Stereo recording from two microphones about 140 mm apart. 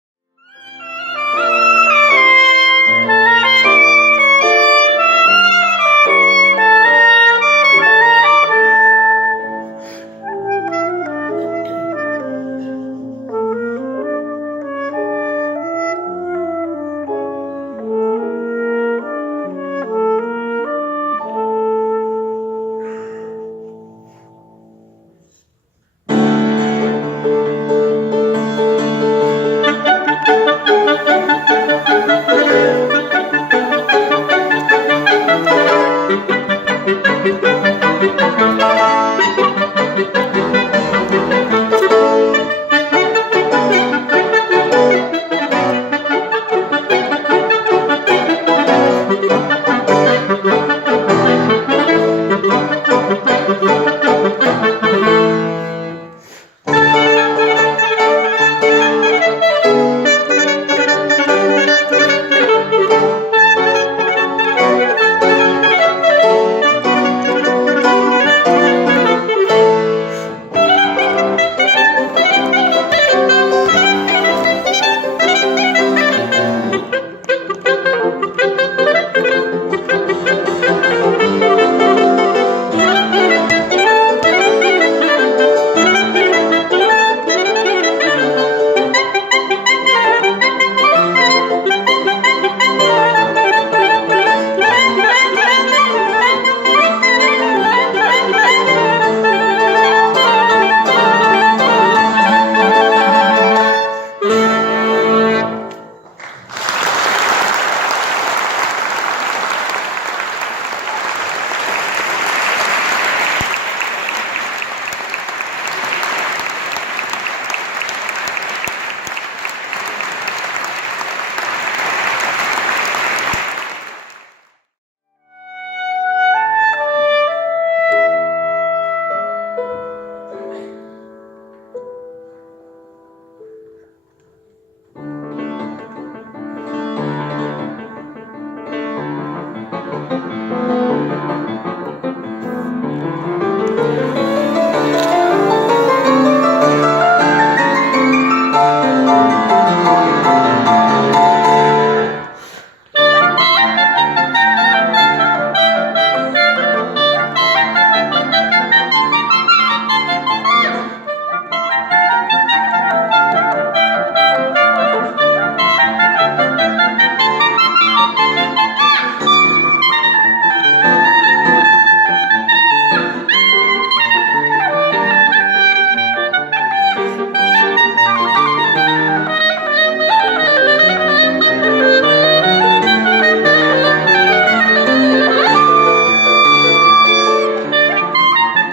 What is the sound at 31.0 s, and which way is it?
Music, 35° right (ahead or behind).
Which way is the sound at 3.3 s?
5° left (ahead or behind).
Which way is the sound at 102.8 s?
10° left (ahead or behind).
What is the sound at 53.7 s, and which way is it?
Clarinet, centre (ahead or behind).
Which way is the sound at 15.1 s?
15° left (ahead or behind).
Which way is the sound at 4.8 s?
45° right (ahead or behind).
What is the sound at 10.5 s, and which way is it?
Clarinet, 10° left (ahead or behind).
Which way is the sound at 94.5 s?
10° left (ahead or behind).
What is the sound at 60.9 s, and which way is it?
Brass instrument, 50° left (ahead or behind).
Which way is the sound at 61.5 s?
50° left (ahead or behind).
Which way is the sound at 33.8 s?
15° right (ahead or behind).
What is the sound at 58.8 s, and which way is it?
Clarinet, 45° left (ahead or behind).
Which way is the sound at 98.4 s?
15° left (ahead or behind).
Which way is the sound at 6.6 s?
5° left (ahead or behind).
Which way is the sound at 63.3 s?
50° left (ahead or behind).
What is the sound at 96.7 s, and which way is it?
Music, 15° left (ahead or behind).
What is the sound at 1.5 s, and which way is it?
Music, 5° left (ahead or behind).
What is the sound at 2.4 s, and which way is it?
Music, 45° right (ahead or behind).